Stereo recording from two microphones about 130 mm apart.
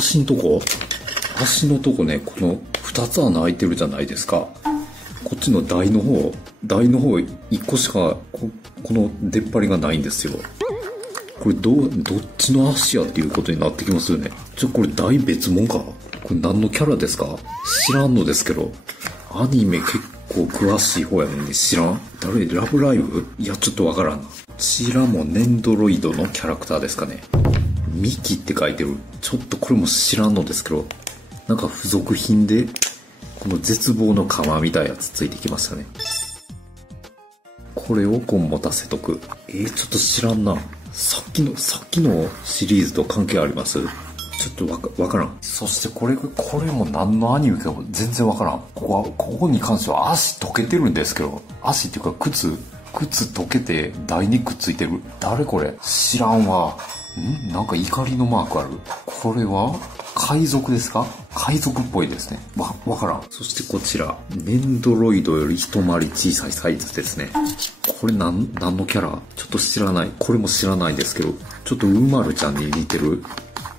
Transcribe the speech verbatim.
足のとこ足のとこね、このふたつ穴開いてるじゃないですか。こっちの台の方台の方いっこしか こ, この出っ張りがないんですよ。これどどっちの足やっていうことになってきますよね。ちょこれ台別物か。これ何のキャラですか？知らんのですけど、アニメ結構詳しい方やのに知らん。誰？ラブライブ？いやちょっとわからんな。こちらもネンドロイドのキャラクターですかね。ミキって書いてる。ちょっとこれも知らんのですけど、なんか付属品でこの絶望の釜みたいなやつついてきましたね。これをこう持たせとく。えー、ちょっと知らんな。さっきのさっきのシリーズと関係あります？ちょっとわか、わからん。そしてこれこれも何のアニメかも全然わからん。ここはここに関しては足溶けてるんですけど、足っていうか靴靴溶けて台にくっついてる。誰これ？知らんわ。ん？なんか怒りのマークある。これは海賊ですか？海賊っぽいですね。わ、わからん。そしてこちら、ネンドロイドより一回り小さいサイズですね。これなん、何のキャラ？ちょっと知らない。これも知らないですけど、ちょっとウマルちゃんに似てる。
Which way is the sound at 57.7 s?
25° left (ahead or behind).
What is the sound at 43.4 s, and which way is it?
Speech, 15° left (ahead or behind).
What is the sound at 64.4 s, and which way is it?
Speech, 15° left (ahead or behind).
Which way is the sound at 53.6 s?
20° left (ahead or behind).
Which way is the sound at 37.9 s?
10° left (ahead or behind).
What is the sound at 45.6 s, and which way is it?
Speech, 20° left (ahead or behind).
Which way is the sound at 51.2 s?
5° left (ahead or behind).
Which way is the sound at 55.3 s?
25° left (ahead or behind).